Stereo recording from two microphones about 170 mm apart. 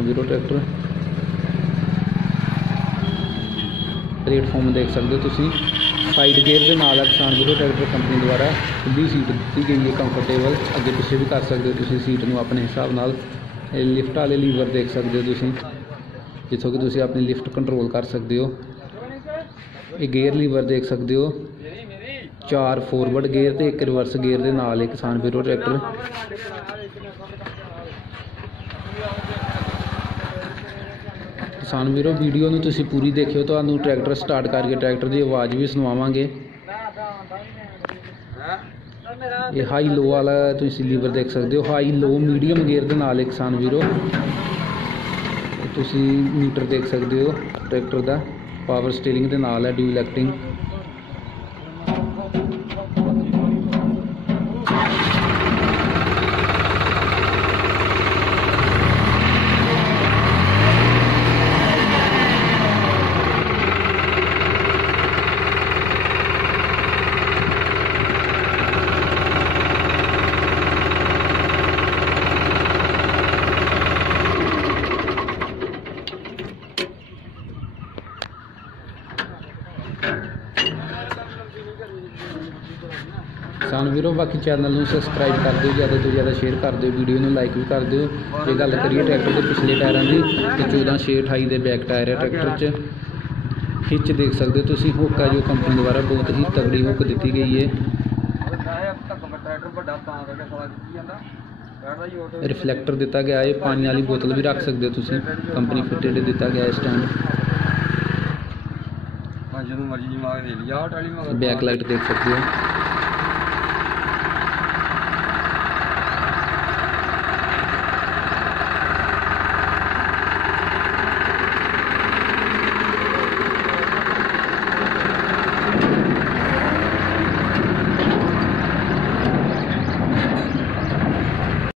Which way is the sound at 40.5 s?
10° left (ahead or behind).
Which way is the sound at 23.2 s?
10° left (ahead or behind).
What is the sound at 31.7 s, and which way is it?
A man's voice, 25° right (ahead or behind).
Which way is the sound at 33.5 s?
25° right (ahead or behind).